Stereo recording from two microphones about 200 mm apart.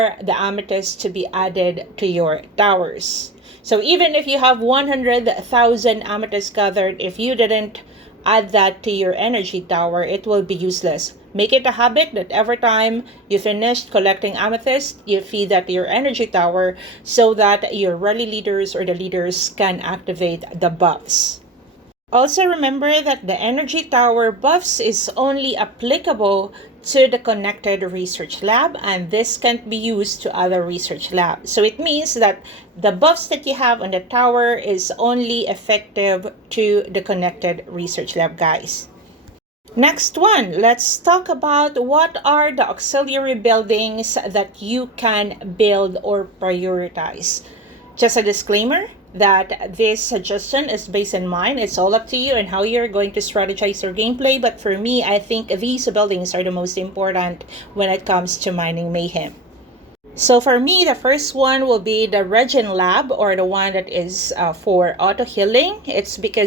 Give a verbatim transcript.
the amethyst to be added to your towers. So even if you have one hundred thousand amethyst gathered, if you didn't add that to your energy tower, it will be useless. Make it a habit that every time you finish collecting amethyst, you feed that to your energy tower so that your rally leaders or the leaders can activate the buffs. Also remember that the energy tower buffs is only applicable to the connected research lab, and this can't be used to other research labs. So it means that the buffs that you have on the tower is only effective to the connected research lab, guys. Next one, let's talk about what are the auxiliary buildings that you can build or prioritize. Just a disclaimer that this suggestion is based on mine. It's all up to you and how you're going to strategize your gameplay. But for me, I think these buildings are the most important when it comes to mining mayhem. So for me, the first one will be the Regen Lab, or the one that is uh, for auto healing. It's because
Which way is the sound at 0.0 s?
35° right (ahead or behind).